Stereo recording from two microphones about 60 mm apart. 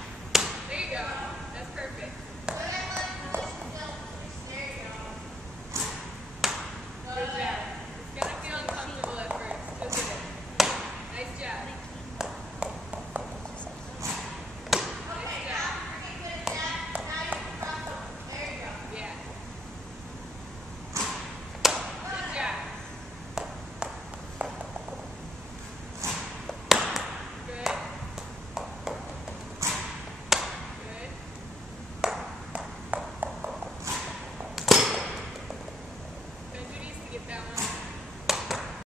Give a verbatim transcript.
There you go. That's perfect. Good job. It's going to feel uncomfortable at first. Look at it. Nice job. Nice job. There you go. Yeah. Good job. Good. Good. Benji needs to get that one.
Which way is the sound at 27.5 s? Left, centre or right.
Centre.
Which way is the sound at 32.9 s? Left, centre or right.
Right.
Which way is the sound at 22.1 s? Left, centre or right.
Centre.